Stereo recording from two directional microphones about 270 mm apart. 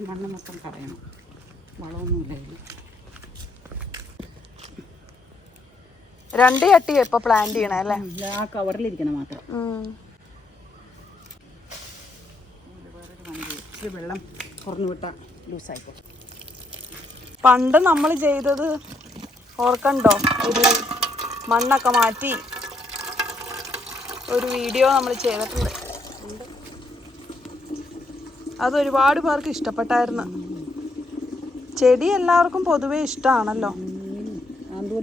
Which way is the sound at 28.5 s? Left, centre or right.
Centre.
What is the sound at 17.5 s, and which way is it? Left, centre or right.
Speech, centre.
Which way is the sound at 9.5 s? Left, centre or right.
Centre.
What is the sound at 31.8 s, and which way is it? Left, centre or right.
Speech, centre.